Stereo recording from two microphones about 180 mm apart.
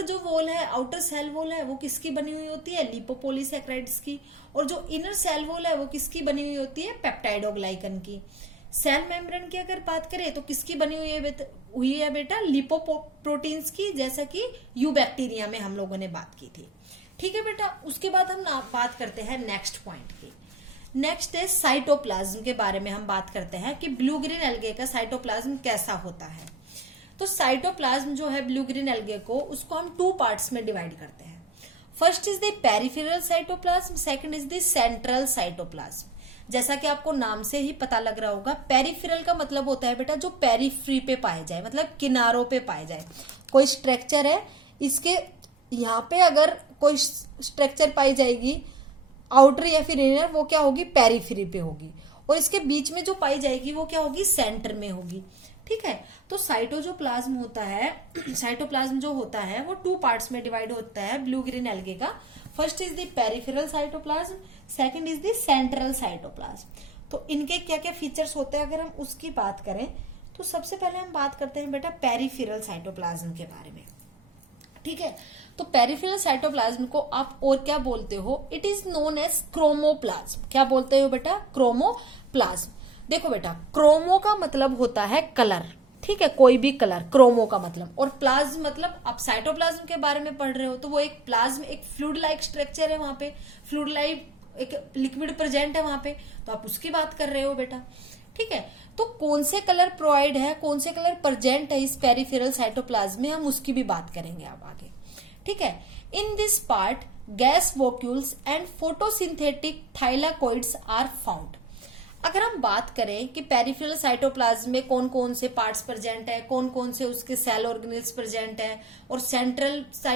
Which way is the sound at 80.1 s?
30° right (ahead or behind).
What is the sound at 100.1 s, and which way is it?
A woman's voice, 30° right (ahead or behind).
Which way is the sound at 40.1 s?
30° right (ahead or behind).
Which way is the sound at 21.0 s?
35° right (ahead or behind).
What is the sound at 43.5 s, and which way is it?
A woman's voice, 20° right (ahead or behind).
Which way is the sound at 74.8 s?
35° right (ahead or behind).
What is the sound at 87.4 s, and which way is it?
A woman's voice, 25° right (ahead or behind).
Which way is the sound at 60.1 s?
45° right (ahead or behind).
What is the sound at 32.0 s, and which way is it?
A woman's voice, 30° right (ahead or behind).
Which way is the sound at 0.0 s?
35° right (ahead or behind).